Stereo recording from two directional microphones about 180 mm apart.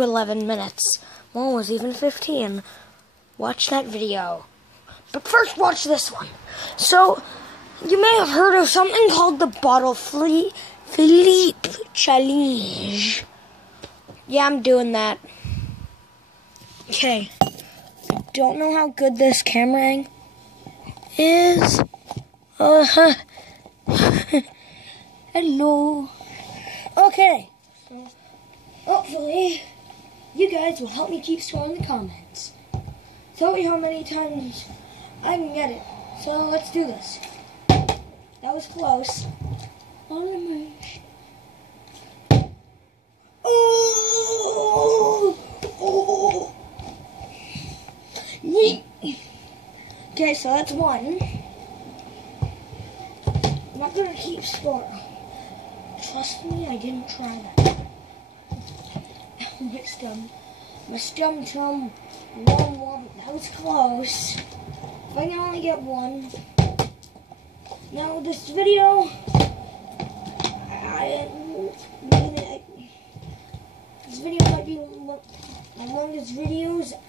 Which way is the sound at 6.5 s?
25° left (ahead or behind).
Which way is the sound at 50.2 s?
45° left (ahead or behind).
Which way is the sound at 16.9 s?
40° left (ahead or behind).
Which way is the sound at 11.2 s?
40° left (ahead or behind).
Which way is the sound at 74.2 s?
40° left (ahead or behind).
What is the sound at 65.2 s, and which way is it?
Speech, 40° left (ahead or behind).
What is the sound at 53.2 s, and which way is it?
Speech, 35° left (ahead or behind).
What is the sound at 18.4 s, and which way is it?
Speech, 60° left (ahead or behind).